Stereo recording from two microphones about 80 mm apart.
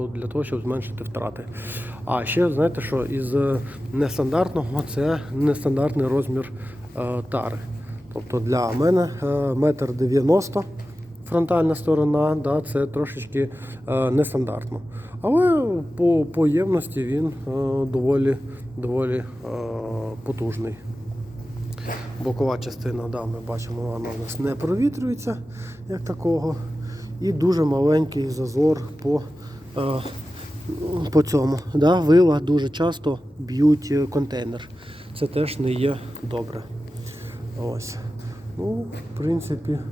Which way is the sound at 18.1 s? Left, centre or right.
Centre.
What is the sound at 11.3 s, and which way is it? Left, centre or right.
A man's voice, right.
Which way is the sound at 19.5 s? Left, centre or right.
Centre.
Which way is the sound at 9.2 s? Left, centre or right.
Right.